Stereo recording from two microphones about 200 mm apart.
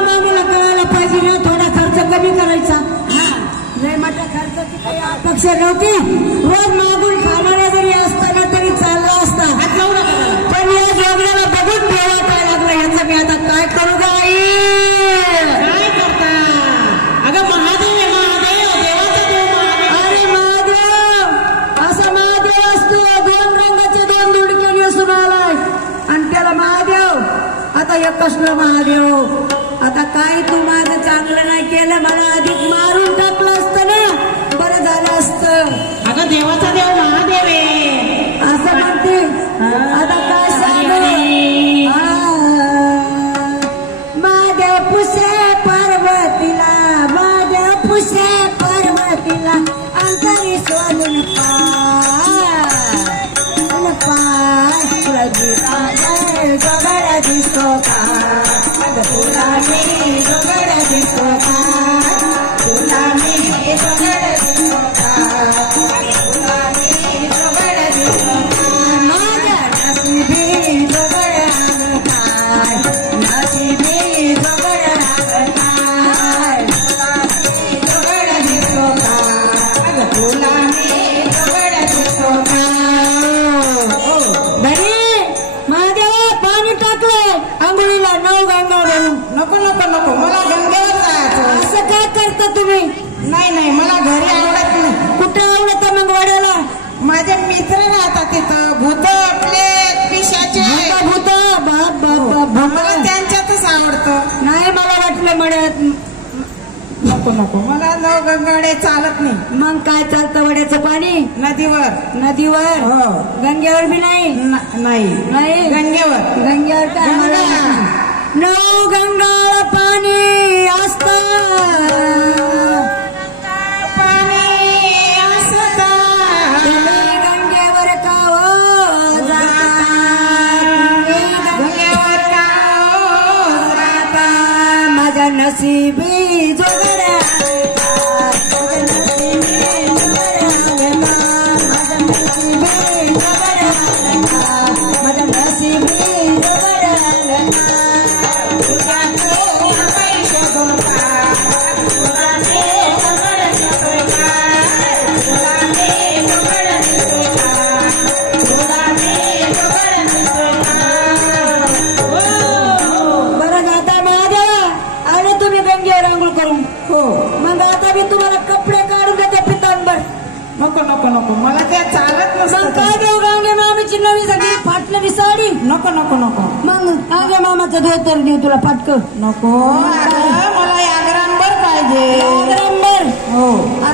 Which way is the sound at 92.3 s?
55° right (ahead or behind).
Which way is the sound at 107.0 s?
55° right (ahead or behind).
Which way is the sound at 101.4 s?
55° right (ahead or behind).